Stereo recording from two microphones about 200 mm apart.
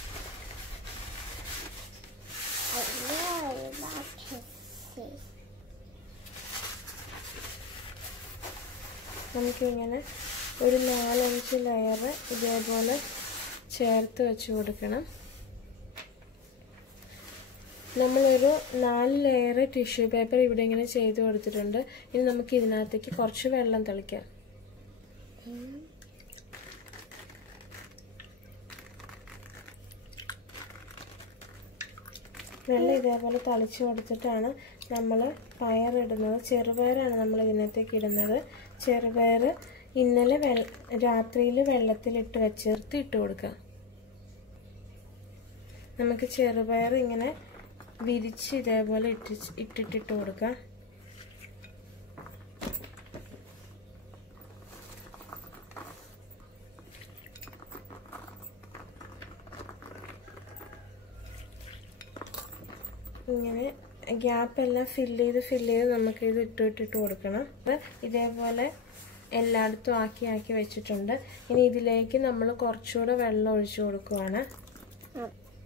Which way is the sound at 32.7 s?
55° left (ahead or behind).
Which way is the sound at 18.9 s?
50° left (ahead or behind).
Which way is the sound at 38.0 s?
55° left (ahead or behind).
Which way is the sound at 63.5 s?
55° left (ahead or behind).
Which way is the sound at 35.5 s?
55° left (ahead or behind).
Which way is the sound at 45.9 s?
55° left (ahead or behind).